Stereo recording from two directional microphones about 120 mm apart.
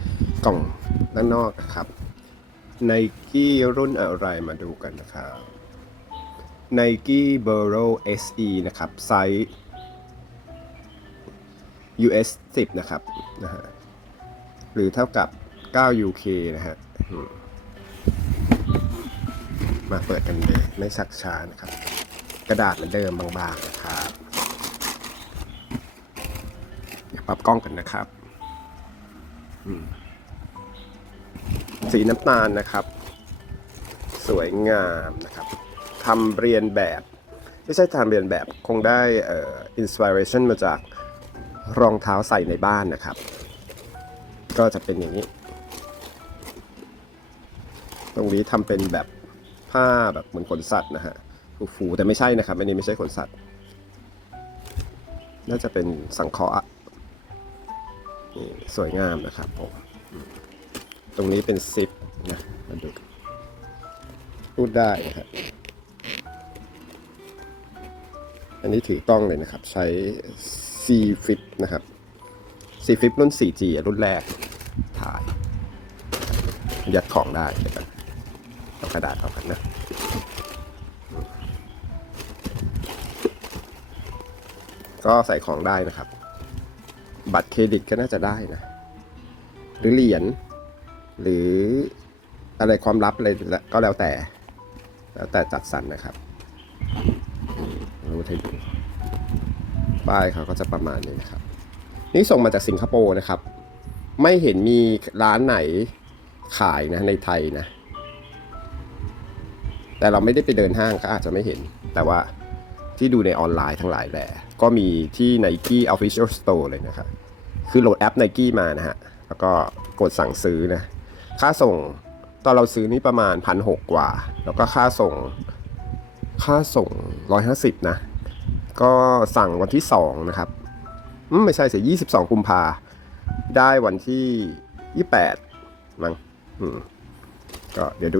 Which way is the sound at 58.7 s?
35° left (ahead or behind).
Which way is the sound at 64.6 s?
35° left (ahead or behind).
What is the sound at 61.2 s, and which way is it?
Speech, 45° left (ahead or behind).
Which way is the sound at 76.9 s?
35° left (ahead or behind).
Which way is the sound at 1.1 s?
35° left (ahead or behind).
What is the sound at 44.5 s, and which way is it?
Speech, 30° left (ahead or behind).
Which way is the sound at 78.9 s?
40° left (ahead or behind).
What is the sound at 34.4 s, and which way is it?
Speech, 25° left (ahead or behind).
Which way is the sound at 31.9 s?
25° left (ahead or behind).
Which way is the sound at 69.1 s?
35° left (ahead or behind).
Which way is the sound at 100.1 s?
30° left (ahead or behind).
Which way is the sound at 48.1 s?
35° left (ahead or behind).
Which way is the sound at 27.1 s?
30° left (ahead or behind).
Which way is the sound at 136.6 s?
35° left (ahead or behind).